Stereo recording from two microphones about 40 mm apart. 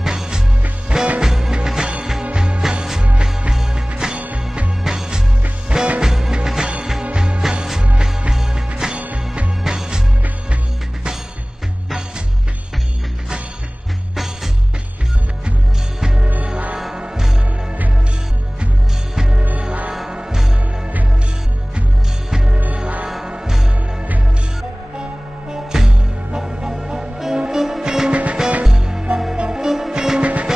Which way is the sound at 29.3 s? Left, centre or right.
Right.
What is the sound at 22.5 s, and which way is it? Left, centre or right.
Music, right.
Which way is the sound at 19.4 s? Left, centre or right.
Right.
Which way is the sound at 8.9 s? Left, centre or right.
Right.